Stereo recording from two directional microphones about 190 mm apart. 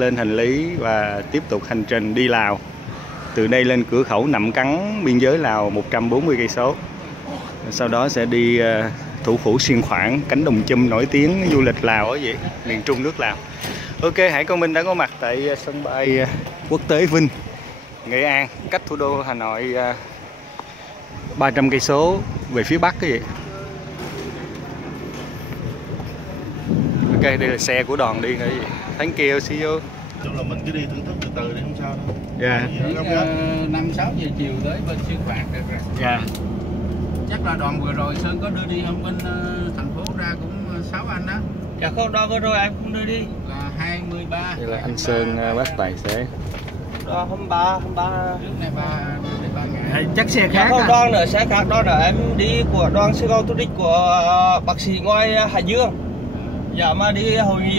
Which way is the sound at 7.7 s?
10° left (ahead or behind).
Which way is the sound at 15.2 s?
20° left (ahead or behind).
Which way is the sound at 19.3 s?
25° left (ahead or behind).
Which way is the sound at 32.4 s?
5° left (ahead or behind).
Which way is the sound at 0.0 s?
Centre (ahead or behind).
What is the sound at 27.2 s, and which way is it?
Speech, centre (ahead or behind).